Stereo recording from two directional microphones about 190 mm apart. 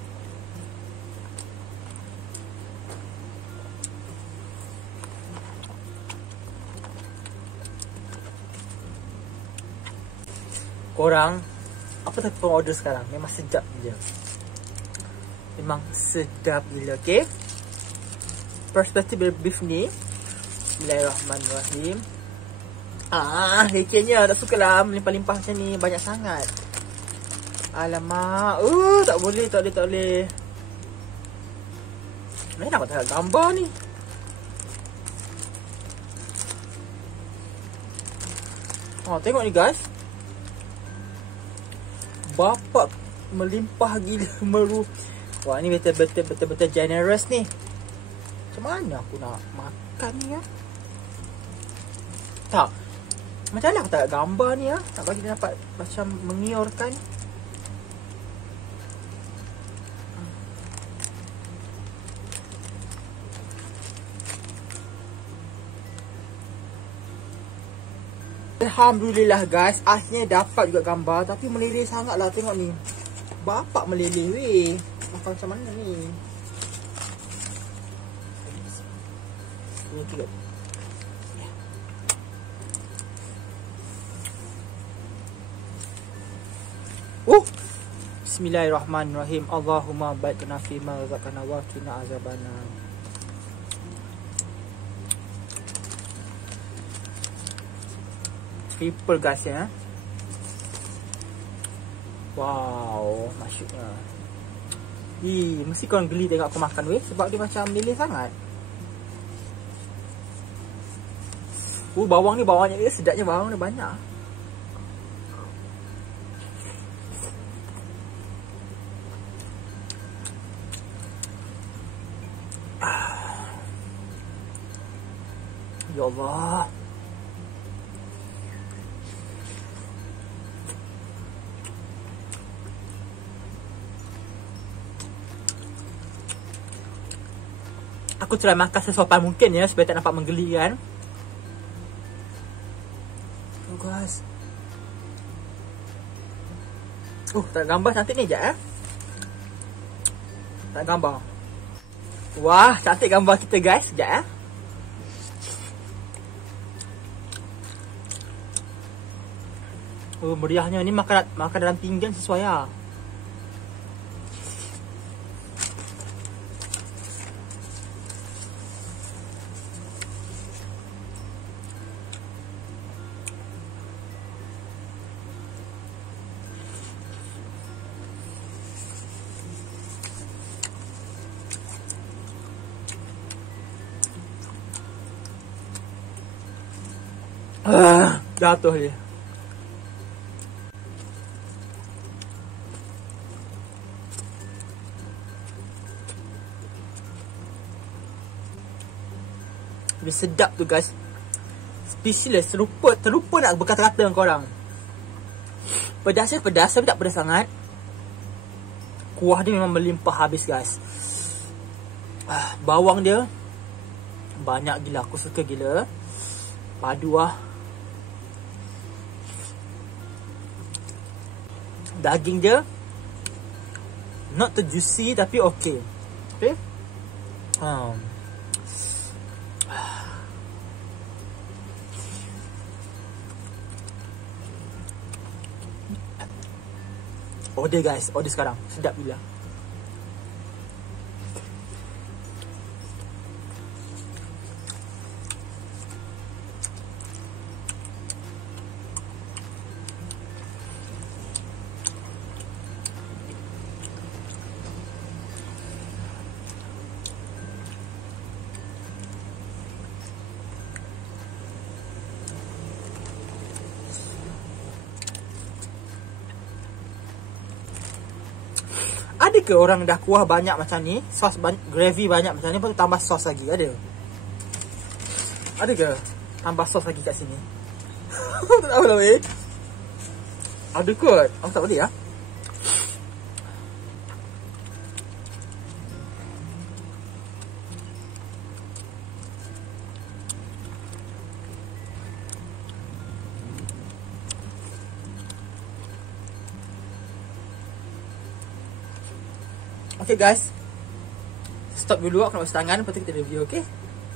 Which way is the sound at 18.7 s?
10° left (ahead or behind).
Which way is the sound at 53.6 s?
10° left (ahead or behind).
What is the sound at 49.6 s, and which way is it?
Speech, 10° left (ahead or behind).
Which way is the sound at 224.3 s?
15° left (ahead or behind).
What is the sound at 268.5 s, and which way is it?
Speech, 10° left (ahead or behind).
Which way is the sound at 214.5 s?
15° left (ahead or behind).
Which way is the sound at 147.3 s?
15° left (ahead or behind).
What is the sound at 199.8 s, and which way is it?
Speech, 15° left (ahead or behind).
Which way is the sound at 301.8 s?
5° left (ahead or behind).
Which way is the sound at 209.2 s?
10° left (ahead or behind).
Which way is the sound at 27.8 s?
5° left (ahead or behind).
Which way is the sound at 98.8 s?
10° left (ahead or behind).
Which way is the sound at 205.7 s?
10° left (ahead or behind).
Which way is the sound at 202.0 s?
10° left (ahead or behind).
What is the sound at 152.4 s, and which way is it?
Speech, 10° left (ahead or behind).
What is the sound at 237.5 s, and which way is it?
Speech, 15° left (ahead or behind).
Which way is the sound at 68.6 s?
10° left (ahead or behind).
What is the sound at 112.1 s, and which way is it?
Speech, 10° left (ahead or behind).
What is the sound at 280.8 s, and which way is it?
Speech, 15° left (ahead or behind).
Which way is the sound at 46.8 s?
10° left (ahead or behind).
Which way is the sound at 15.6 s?
10° left (ahead or behind).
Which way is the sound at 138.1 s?
10° left (ahead or behind).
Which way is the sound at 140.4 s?
10° left (ahead or behind).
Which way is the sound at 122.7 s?
10° left (ahead or behind).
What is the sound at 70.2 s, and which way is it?
Speech, 15° left (ahead or behind).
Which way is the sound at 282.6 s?
10° left (ahead or behind).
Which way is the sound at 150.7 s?
10° left (ahead or behind).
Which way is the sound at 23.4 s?
10° left (ahead or behind).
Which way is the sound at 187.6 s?
10° left (ahead or behind).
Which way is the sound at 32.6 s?
10° left (ahead or behind).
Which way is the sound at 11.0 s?
10° left (ahead or behind).